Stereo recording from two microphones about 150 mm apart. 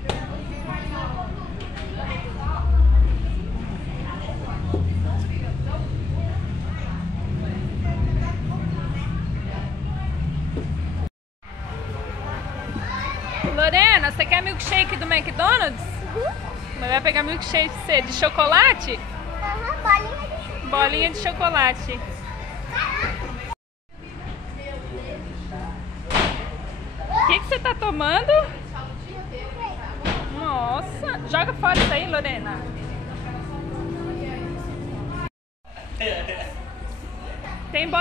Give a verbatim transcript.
Lorena, você quer milkshake do McDonald's? Uhum. Mas vai pegar milkshake de chocolate? Uhum, bolinha de chocolate. Bolinha de chocolate. O que, que você tá tomando? Nossa, joga fora isso aí, Lorena. Tem bolinha.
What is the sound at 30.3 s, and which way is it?
Speech, centre (ahead or behind).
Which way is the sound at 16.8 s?
25° right (ahead or behind).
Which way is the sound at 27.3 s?
Centre (ahead or behind).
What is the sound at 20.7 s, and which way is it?
Speech, 20° right (ahead or behind).